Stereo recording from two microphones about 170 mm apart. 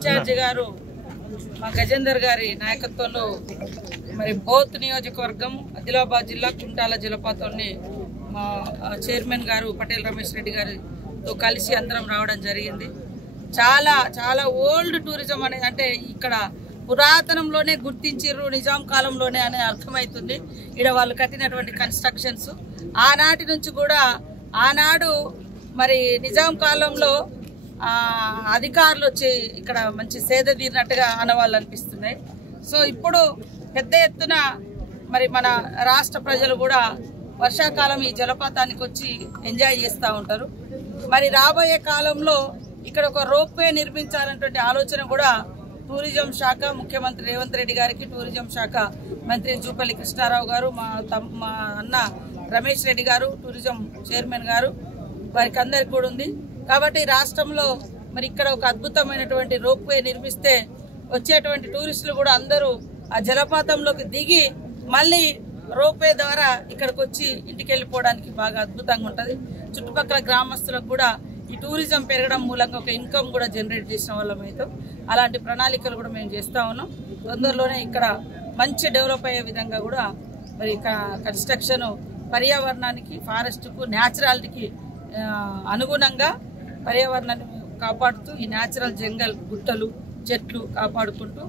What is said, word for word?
Incharge గారు మా గజేందర్ గారి నాయకత్వంలో మరి బోత్ నియోజకవర్గం ఆదిలాబాద్ జిల్లా కుంటాల జలపాతాన్ని మా చైర్మన్ గారు పటేల్ రమేష్ రెడ్డి గారితో కలిసి అందరం రావడం జరిగింది. చాలా చాలా ఓల్డ్ టూరిజం అనేది అంటే ఇక్కడ పురాతనంలోనే గుర్తించారు, నిజాం కాలంలోనే అని అర్థమవుతుంది. ఇక్కడ వాళ్ళు కట్టినటువంటి కన్స్ట్రక్షన్స్ ఆనాటి నుంచి కూడా ఆనాడు మరి నిజాం కాలంలో అధికారులు వచ్చి ఇక్కడ మంచి సేద తీరినట్టుగా ఆనవాళ్ళు అనిపిస్తున్నాయి. సో ఇప్పుడు పెద్ద ఎత్తున మరి మన రాష్ట్ర ప్రజలు కూడా వర్షాకాలం ఈ జలపాతానికి వచ్చి ఎంజాయ్ చేస్తూ ఉంటారు. మరి రాబోయే కాలంలో ఇక్కడ ఒక రోప్వే నిర్మించాలన్నటువంటి ఆలోచన కూడా టూరిజం శాఖ ముఖ్యమంత్రి రేవంత్ రెడ్డి గారికి, టూరిజం శాఖ మంత్రి జూపల్లి కృష్ణారావు గారు, మా మా అన్న రమేష్ రెడ్డి గారు టూరిజం చైర్మన్ గారు వారికి అందరికి కూడా ఉంది. కాబట్టి రాష్ట్రంలో మరి ఇక్కడ ఒక అద్భుతమైనటువంటి రోప్వే నిర్మిస్తే వచ్చేటువంటి టూరిస్టులు కూడా అందరూ ఆ జలపాతంలోకి దిగి మళ్ళీ రోప్వే ద్వారా ఇక్కడికి వచ్చి ఇంటికి వెళ్ళిపోవడానికి బాగా అద్భుతంగా ఉంటుంది. చుట్టుపక్కల గ్రామస్తులకు కూడా ఈ టూరిజం పెరగడం మూలంగా ఒక ఇన్కమ్ కూడా జనరేట్ చేసిన వాళ్ళం అయితే అలాంటి ప్రణాళికలు కూడా మేము చేస్తా ఉన్నాం. తొందరలోనే ఇక్కడ మంచి డెవలప్ అయ్యే విధంగా కూడా మరి కన్స్ట్రక్షన్ పర్యావరణానికి, ఫారెస్ట్కు, న్యాచురాలిటీకి అనుగుణంగా పర్యావరణాన్ని కాపాడుతూ ఈ న్యాచురల్ జంగల్ గుట్టలు చెట్లు కాపాడుకుంటూ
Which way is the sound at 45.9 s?
10° right (ahead or behind).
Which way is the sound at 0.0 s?
Centre (ahead or behind).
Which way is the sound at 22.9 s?
10° right (ahead or behind).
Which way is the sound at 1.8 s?
5° left (ahead or behind).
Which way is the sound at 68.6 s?
10° right (ahead or behind).